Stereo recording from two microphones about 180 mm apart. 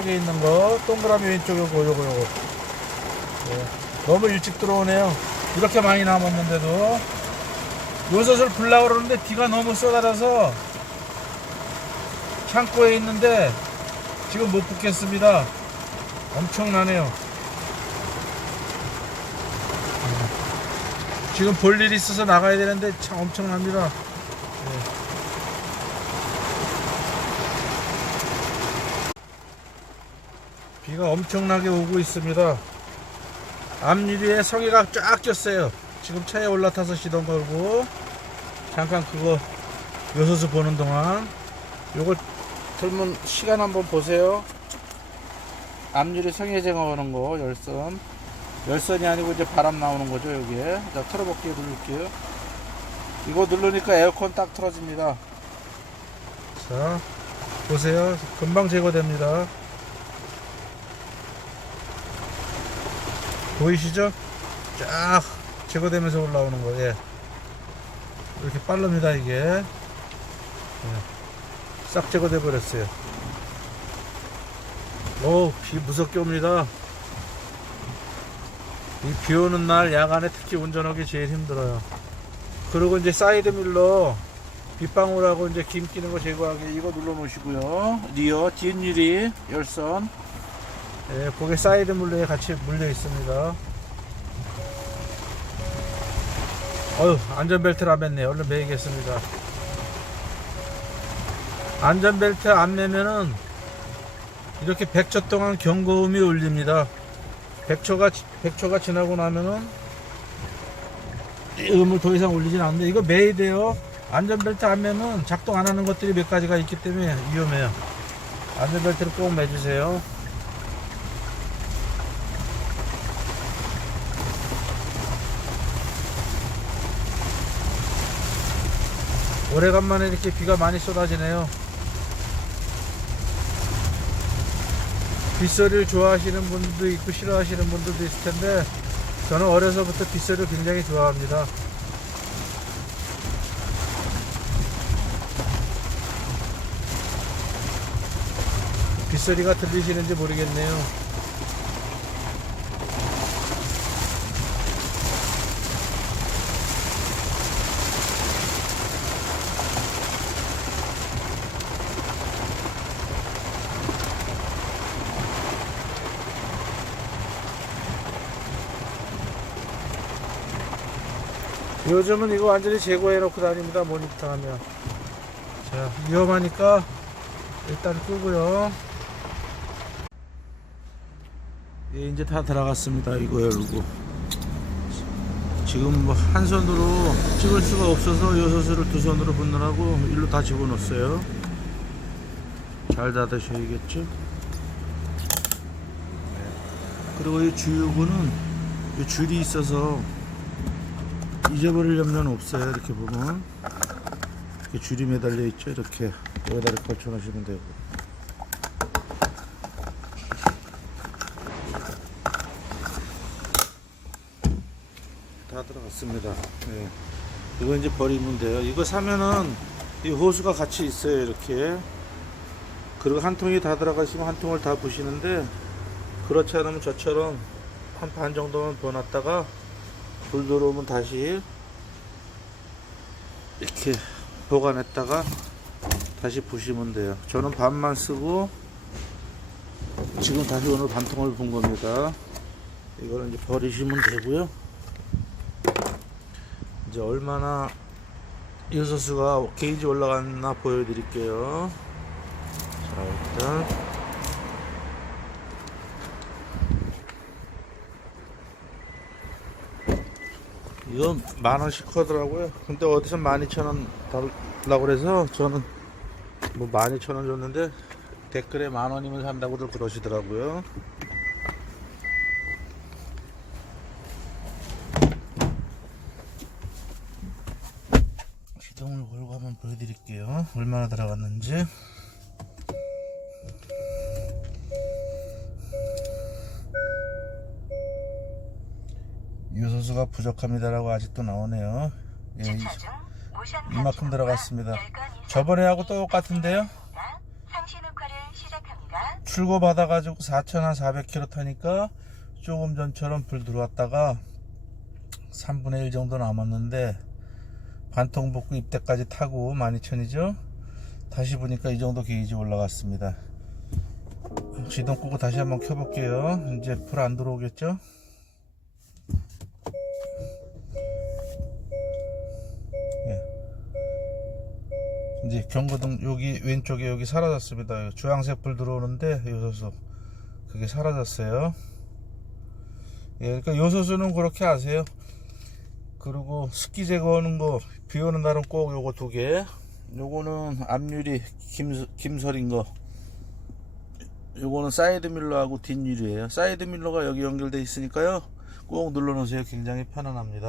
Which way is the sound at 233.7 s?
5° right (ahead or behind).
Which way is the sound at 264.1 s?
5° left (ahead or behind).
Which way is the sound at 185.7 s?
Centre (ahead or behind).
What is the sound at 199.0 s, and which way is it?
Speech, centre (ahead or behind).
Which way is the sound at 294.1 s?
Centre (ahead or behind).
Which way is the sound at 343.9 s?
10° right (ahead or behind).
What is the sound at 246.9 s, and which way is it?
Speech, centre (ahead or behind).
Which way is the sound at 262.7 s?
5° right (ahead or behind).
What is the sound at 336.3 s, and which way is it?
Speech, 15° left (ahead or behind).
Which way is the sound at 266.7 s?
5° right (ahead or behind).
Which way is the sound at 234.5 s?
5° right (ahead or behind).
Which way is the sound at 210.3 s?
10° right (ahead or behind).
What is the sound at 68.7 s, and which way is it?
Speech, centre (ahead or behind).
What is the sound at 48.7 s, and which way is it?
Speech, 10° right (ahead or behind).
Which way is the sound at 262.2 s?
10° left (ahead or behind).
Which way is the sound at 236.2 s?
5° right (ahead or behind).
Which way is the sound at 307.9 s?
Centre (ahead or behind).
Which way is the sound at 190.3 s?
5° right (ahead or behind).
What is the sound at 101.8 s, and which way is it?
Speech, 5° right (ahead or behind).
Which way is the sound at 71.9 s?
10° right (ahead or behind).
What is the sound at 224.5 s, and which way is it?
Speech, 10° right (ahead or behind).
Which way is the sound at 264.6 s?
5° right (ahead or behind).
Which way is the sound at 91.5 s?
10° right (ahead or behind).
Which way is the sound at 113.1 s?
10° left (ahead or behind).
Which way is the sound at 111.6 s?
Centre (ahead or behind).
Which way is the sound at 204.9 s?
5° right (ahead or behind).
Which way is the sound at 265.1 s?
25° right (ahead or behind).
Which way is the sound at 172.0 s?
10° right (ahead or behind).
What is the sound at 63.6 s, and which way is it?
Speech, centre (ahead or behind).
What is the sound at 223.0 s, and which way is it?
Speech, 5° right (ahead or behind).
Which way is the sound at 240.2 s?
20° right (ahead or behind).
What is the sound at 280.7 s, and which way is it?
A man's voice, 5° left (ahead or behind).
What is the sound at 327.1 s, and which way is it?
Speech, 5° left (ahead or behind).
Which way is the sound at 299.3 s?
Centre (ahead or behind).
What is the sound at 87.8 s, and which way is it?
Speech, 20° right (ahead or behind).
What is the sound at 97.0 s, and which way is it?
Speech, 5° right (ahead or behind).